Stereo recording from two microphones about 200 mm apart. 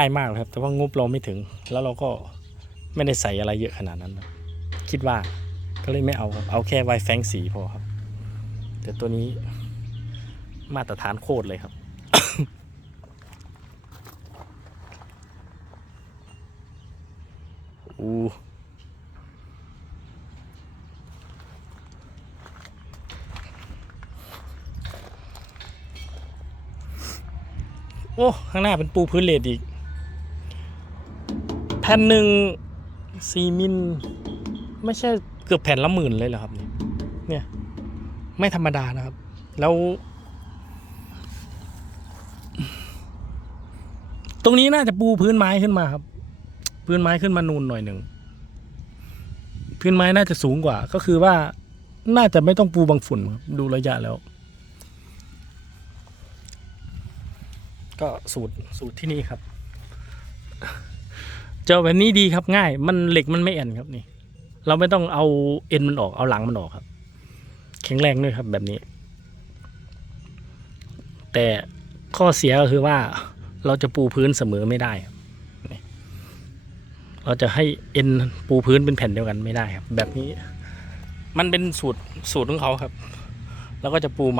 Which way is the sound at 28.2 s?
Centre (ahead or behind).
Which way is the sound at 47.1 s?
15° right (ahead or behind).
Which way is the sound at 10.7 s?
10° right (ahead or behind).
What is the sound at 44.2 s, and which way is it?
Speech, 20° right (ahead or behind).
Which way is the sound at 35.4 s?
Centre (ahead or behind).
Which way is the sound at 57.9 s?
5° right (ahead or behind).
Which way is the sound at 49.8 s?
10° right (ahead or behind).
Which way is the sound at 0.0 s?
10° right (ahead or behind).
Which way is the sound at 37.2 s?
10° left (ahead or behind).